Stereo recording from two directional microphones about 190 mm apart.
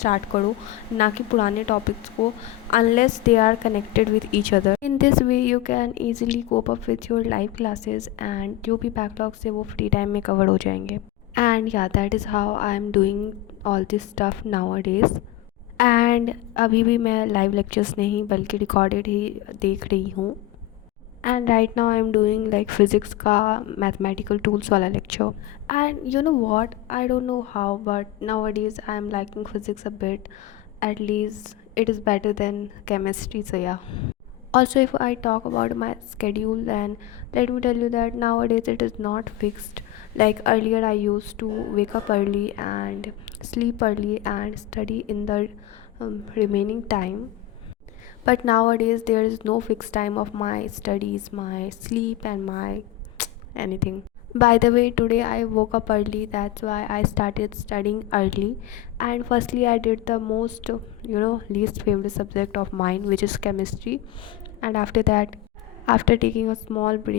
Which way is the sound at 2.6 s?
45° left (ahead or behind).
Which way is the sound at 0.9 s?
40° left (ahead or behind).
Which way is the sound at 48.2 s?
45° left (ahead or behind).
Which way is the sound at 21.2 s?
45° left (ahead or behind).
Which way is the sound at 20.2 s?
30° left (ahead or behind).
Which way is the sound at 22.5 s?
45° left (ahead or behind).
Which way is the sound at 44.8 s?
40° left (ahead or behind).